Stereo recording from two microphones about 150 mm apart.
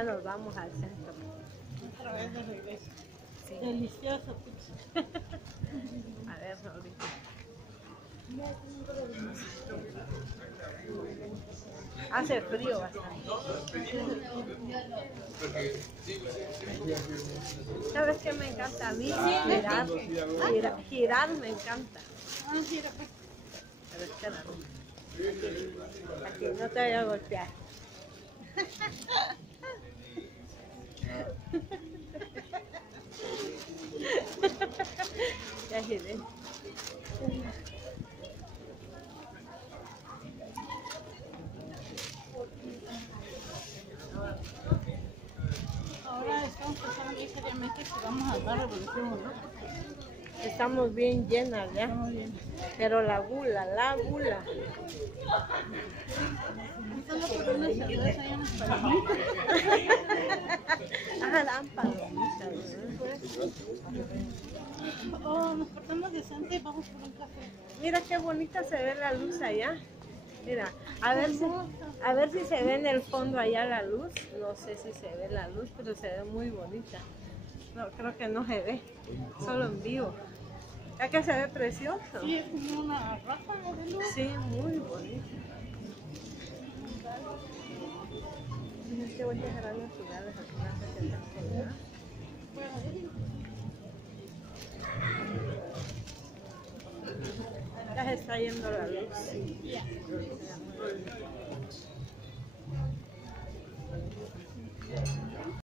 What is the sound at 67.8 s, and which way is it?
A woman's voice, 5° left (ahead or behind).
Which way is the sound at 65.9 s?
40° right (ahead or behind).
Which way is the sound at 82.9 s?
40° right (ahead or behind).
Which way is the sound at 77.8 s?
10° left (ahead or behind).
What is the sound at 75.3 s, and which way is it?
A woman's voice, 10° left (ahead or behind).